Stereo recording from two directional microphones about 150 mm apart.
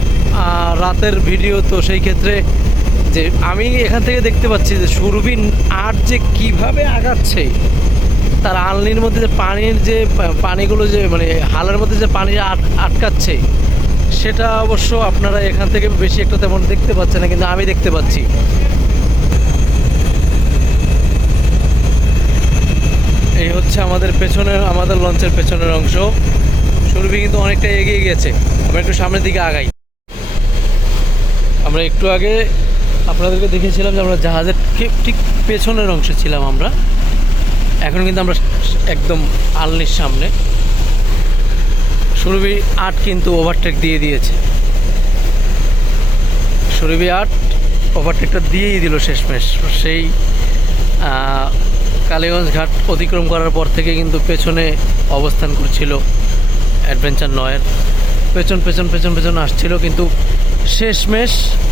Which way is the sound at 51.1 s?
10° right (ahead or behind).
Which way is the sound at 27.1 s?
5° right (ahead or behind).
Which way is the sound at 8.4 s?
5° right (ahead or behind).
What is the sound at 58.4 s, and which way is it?
Speech, 25° right (ahead or behind).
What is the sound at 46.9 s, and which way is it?
Speech, 5° right (ahead or behind).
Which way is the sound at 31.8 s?
5° right (ahead or behind).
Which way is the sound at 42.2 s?
10° right (ahead or behind).